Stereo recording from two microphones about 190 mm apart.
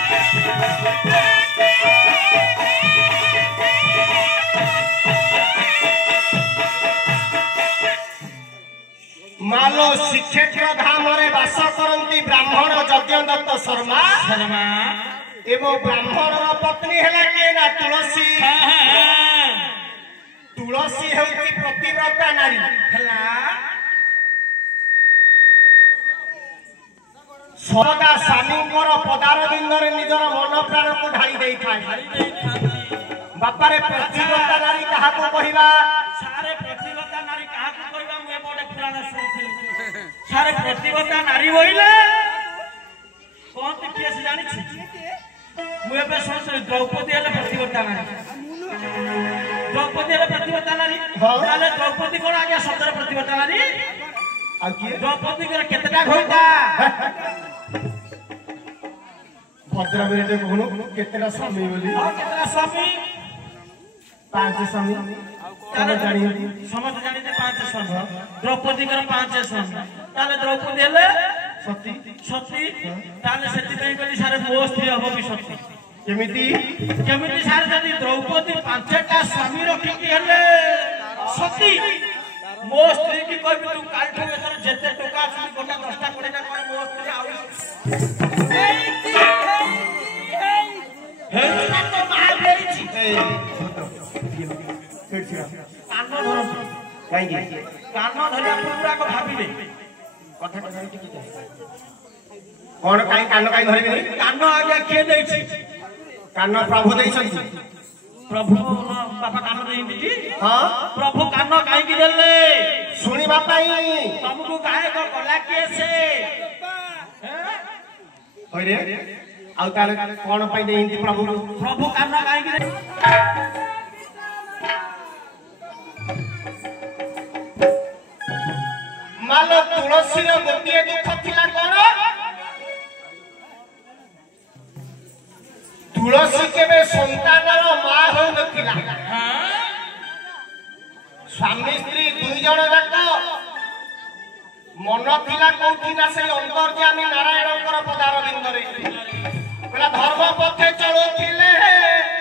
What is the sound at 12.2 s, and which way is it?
A woman's voice, 10° right (ahead or behind).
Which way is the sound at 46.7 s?
5° right (ahead or behind).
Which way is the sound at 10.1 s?
10° right (ahead or behind).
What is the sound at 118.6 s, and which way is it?
A man's voice, 15° right (ahead or behind).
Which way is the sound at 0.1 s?
10° right (ahead or behind).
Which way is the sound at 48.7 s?
10° right (ahead or behind).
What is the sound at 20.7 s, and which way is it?
A man's voice, 40° right (ahead or behind).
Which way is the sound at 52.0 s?
15° right (ahead or behind).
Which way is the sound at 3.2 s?
40° right (ahead or behind).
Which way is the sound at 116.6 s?
15° right (ahead or behind).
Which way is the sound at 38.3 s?
5° right (ahead or behind).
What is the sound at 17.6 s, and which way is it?
A woman's voice, 15° right (ahead or behind).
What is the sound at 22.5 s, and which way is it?
A man's voice, 10° right (ahead or behind).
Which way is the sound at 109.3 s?
20° right (ahead or behind).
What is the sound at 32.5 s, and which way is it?
Music, 5° right (ahead or behind).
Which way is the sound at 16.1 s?
15° right (ahead or behind).